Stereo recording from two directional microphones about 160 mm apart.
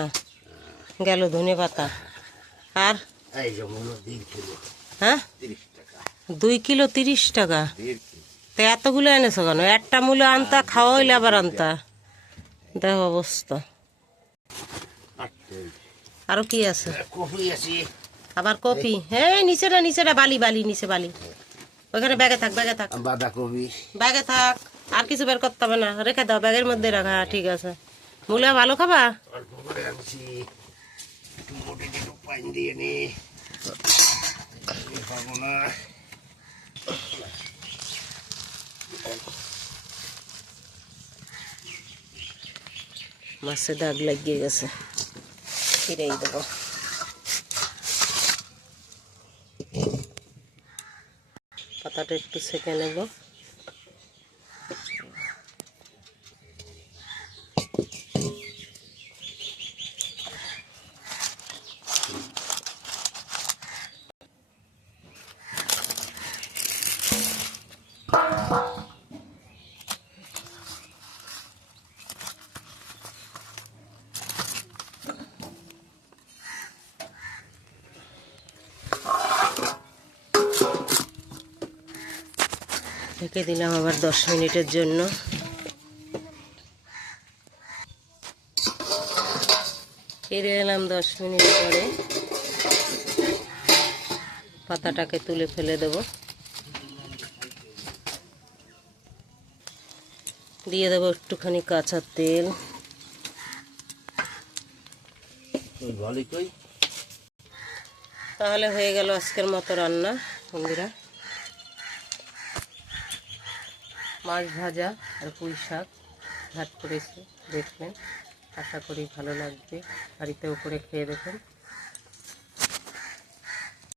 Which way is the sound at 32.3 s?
55° left (ahead or behind).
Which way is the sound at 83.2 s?
5° left (ahead or behind).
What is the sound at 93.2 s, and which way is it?
Cutlery, 40° left (ahead or behind).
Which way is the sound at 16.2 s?
5° left (ahead or behind).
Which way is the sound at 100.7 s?
5° right (ahead or behind).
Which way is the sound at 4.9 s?
10° left (ahead or behind).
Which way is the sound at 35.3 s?
55° left (ahead or behind).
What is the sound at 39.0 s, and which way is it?
Speech, 10° left (ahead or behind).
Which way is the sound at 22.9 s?
30° left (ahead or behind).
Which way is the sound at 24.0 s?
Centre (ahead or behind).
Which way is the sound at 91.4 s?
55° left (ahead or behind).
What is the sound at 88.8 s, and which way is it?
Dishes, 30° left (ahead or behind).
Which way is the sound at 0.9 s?
10° left (ahead or behind).